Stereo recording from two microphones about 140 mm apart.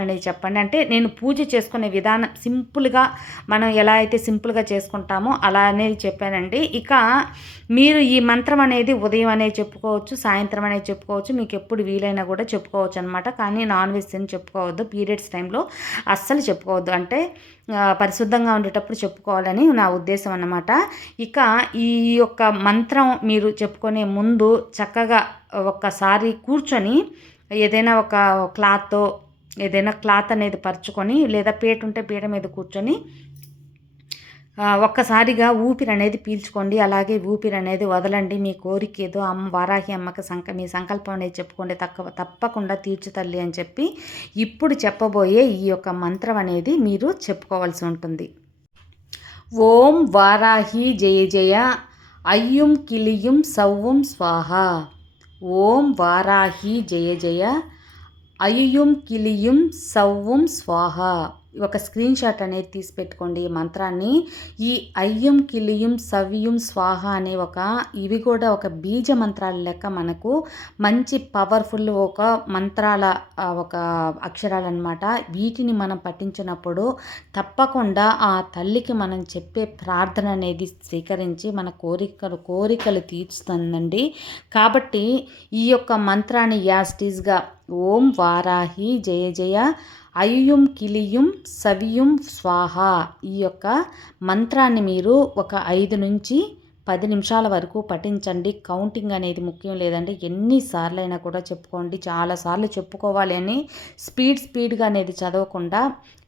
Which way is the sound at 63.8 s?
25° left (ahead or behind).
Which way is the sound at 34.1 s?
10° left (ahead or behind).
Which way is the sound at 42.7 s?
20° left (ahead or behind).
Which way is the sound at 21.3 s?
20° left (ahead or behind).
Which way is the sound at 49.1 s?
20° left (ahead or behind).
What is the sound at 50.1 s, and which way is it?
A woman's voice, 25° left (ahead or behind).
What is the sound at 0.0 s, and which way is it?
A woman's voice, 15° left (ahead or behind).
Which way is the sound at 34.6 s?
15° left (ahead or behind).